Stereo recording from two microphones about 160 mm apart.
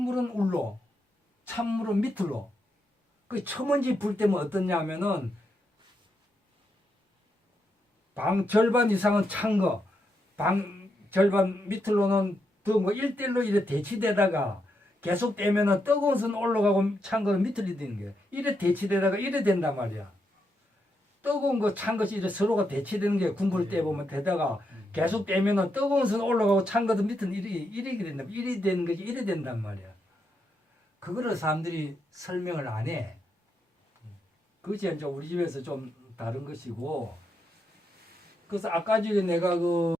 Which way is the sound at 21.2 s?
10° right (ahead or behind).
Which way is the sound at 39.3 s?
15° right (ahead or behind).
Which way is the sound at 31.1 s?
20° right (ahead or behind).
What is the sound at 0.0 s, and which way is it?
Speech, 10° right (ahead or behind).